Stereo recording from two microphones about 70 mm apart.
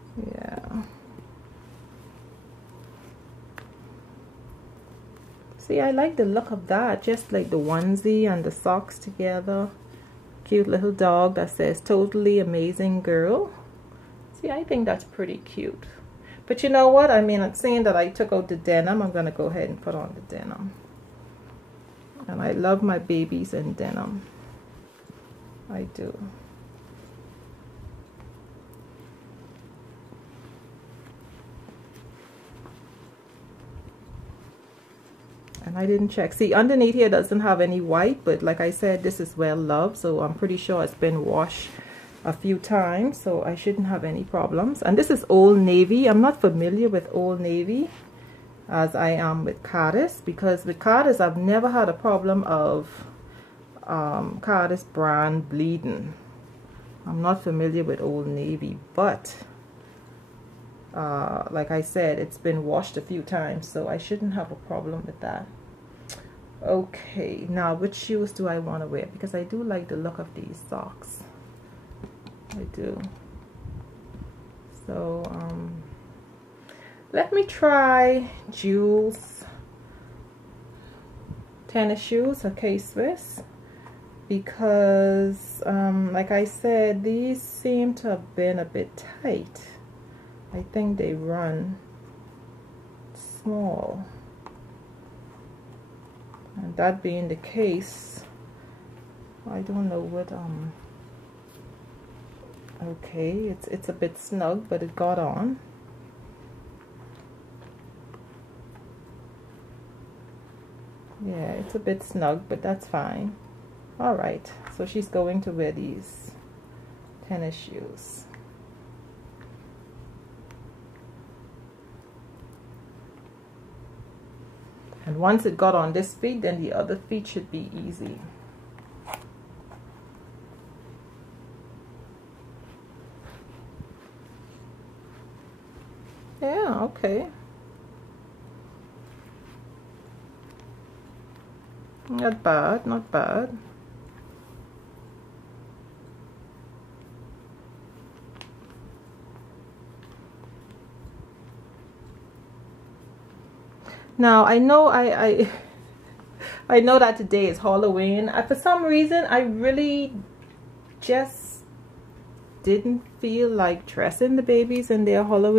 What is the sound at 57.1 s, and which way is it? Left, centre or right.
A woman's voice, right.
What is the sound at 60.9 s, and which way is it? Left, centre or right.
A woman's voice, right.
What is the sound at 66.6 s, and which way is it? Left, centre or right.
A woman's voice, right.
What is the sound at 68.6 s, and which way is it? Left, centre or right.
Speech, right.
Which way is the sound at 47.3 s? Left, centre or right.
Right.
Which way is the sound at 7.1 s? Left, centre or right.
Right.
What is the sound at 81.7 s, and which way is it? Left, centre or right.
Speech, right.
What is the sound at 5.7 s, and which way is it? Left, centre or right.
Speech, right.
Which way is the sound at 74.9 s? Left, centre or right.
Right.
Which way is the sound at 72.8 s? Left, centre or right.
Right.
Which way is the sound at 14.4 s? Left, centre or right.
Right.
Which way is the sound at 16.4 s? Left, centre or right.
Right.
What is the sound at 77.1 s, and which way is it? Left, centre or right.
Speech, right.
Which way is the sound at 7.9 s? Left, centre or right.
Right.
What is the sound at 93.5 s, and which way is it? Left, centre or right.
Speech, right.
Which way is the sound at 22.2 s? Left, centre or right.
Right.